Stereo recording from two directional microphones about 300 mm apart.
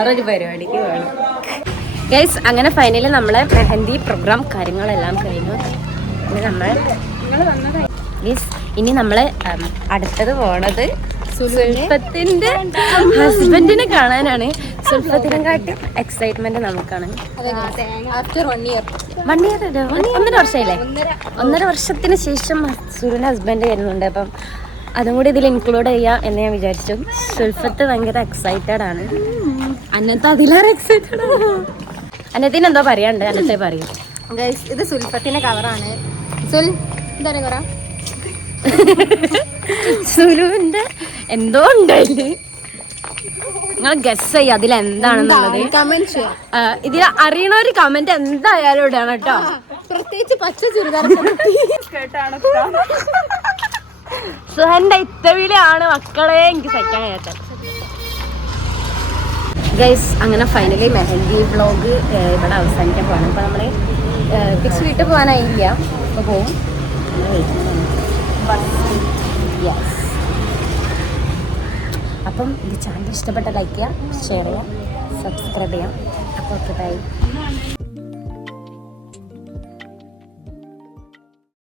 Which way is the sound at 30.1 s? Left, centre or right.
Centre.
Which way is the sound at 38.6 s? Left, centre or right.
Centre.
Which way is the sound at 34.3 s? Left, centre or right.
Centre.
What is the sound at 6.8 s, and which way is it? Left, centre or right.
Speech, left.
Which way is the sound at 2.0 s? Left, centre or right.
Centre.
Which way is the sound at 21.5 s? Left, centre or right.
Centre.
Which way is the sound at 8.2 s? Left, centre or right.
Centre.